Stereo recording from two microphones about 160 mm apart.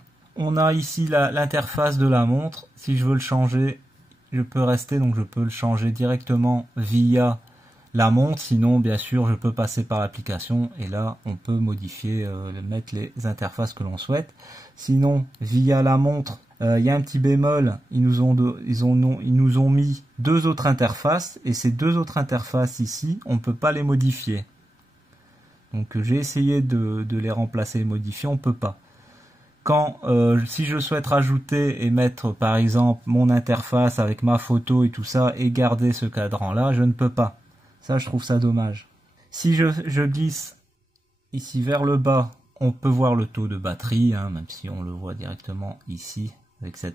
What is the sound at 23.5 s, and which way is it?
Speech, 15° right (ahead or behind).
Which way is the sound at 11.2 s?
30° right (ahead or behind).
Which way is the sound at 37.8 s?
25° right (ahead or behind).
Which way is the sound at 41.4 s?
25° right (ahead or behind).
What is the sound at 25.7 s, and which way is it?
Speech, 20° right (ahead or behind).